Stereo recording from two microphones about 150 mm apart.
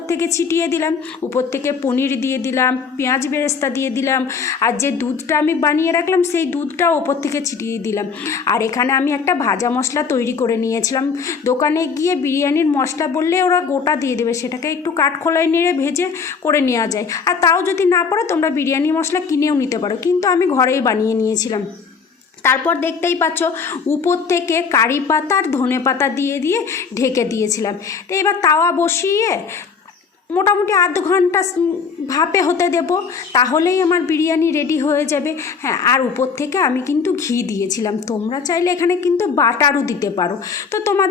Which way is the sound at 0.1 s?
20° left (ahead or behind).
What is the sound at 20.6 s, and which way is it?
A woman's voice, 20° left (ahead or behind).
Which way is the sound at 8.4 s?
20° left (ahead or behind).